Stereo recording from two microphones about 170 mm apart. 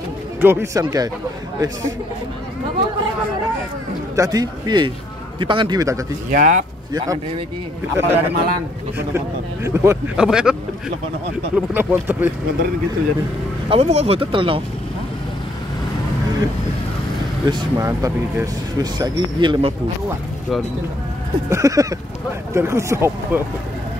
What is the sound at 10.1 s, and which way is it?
Speech, 5° right (ahead or behind).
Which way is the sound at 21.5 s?
20° right (ahead or behind).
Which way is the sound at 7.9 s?
15° right (ahead or behind).